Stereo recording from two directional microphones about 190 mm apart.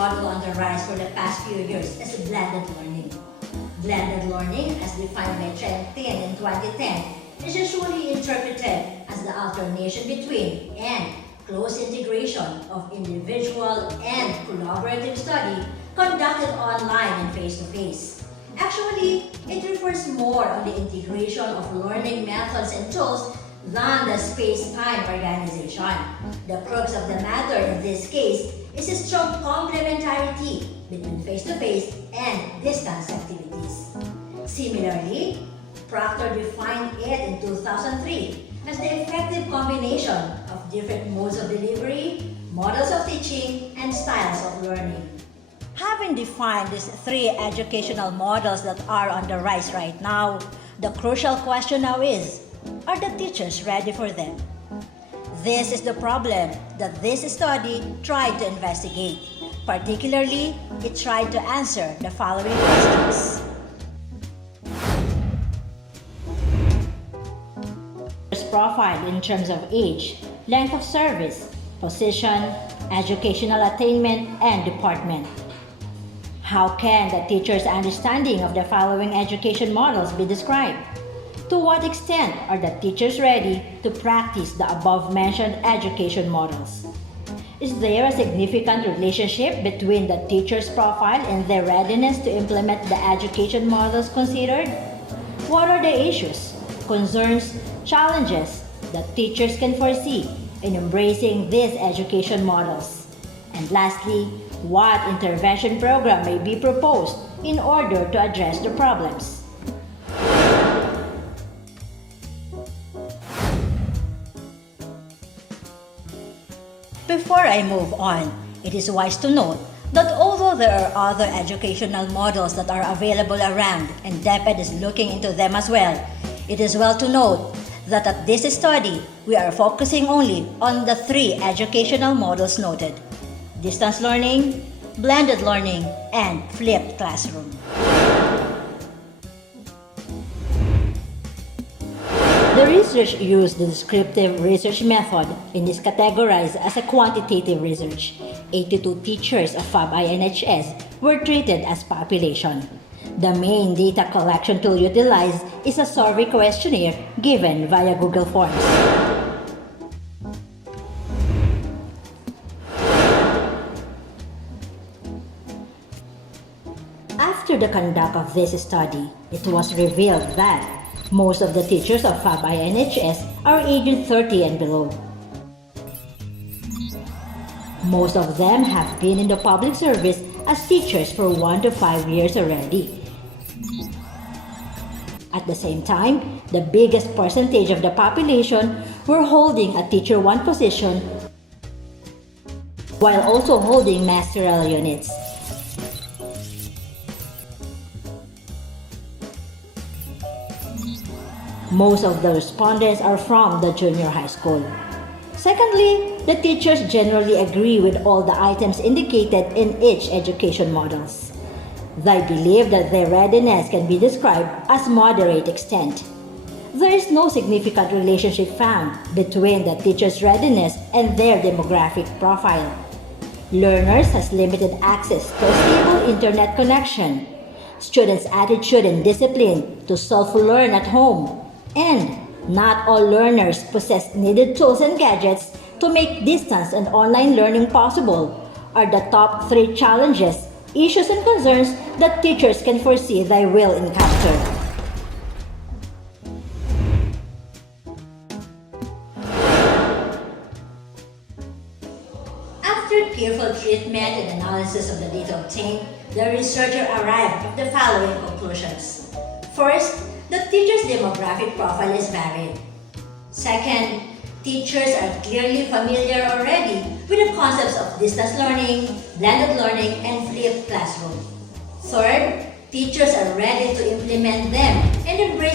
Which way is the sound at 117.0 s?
10° left (ahead or behind).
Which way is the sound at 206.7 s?
30° left (ahead or behind).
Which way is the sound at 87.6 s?
35° left (ahead or behind).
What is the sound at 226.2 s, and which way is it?
A woman's voice, 35° left (ahead or behind).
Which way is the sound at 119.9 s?
5° left (ahead or behind).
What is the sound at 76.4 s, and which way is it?
Music, 40° left (ahead or behind).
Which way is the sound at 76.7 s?
40° left (ahead or behind).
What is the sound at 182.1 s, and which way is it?
A woman's voice, 35° left (ahead or behind).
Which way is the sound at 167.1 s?
35° left (ahead or behind).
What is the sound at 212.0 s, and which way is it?
A woman's voice, 35° left (ahead or behind).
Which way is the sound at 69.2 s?
40° left (ahead or behind).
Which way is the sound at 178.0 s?
35° left (ahead or behind).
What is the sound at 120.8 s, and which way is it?
A woman's voice, 10° left (ahead or behind).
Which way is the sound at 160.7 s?
Centre (ahead or behind).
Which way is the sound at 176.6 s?
Centre (ahead or behind).